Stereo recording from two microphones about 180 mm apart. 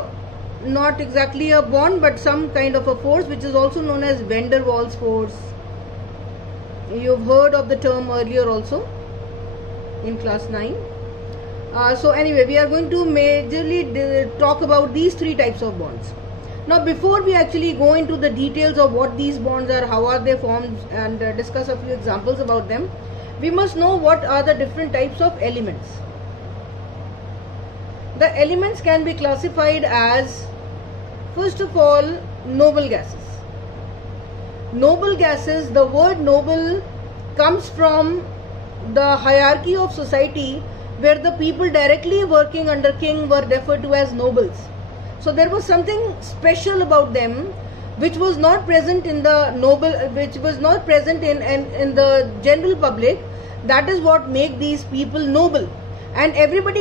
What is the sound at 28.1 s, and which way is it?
Speech, 55° right (ahead or behind).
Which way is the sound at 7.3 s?
60° right (ahead or behind).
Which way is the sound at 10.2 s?
60° right (ahead or behind).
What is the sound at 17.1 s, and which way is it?
A woman's voice, 60° right (ahead or behind).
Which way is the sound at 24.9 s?
65° right (ahead or behind).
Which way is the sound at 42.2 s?
60° right (ahead or behind).